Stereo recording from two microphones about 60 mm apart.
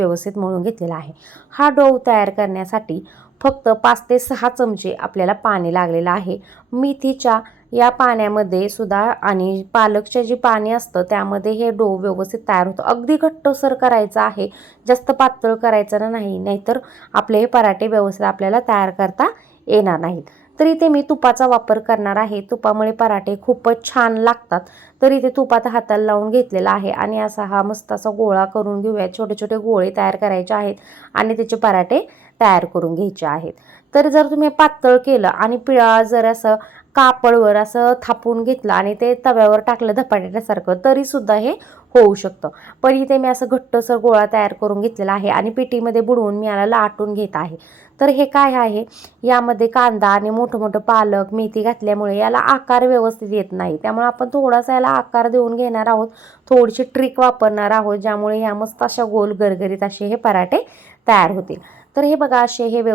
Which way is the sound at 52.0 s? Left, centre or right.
Left.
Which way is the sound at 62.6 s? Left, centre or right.
Centre.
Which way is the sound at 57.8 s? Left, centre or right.
Left.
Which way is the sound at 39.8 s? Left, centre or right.
Left.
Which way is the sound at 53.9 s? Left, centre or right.
Left.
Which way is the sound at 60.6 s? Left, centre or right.
Left.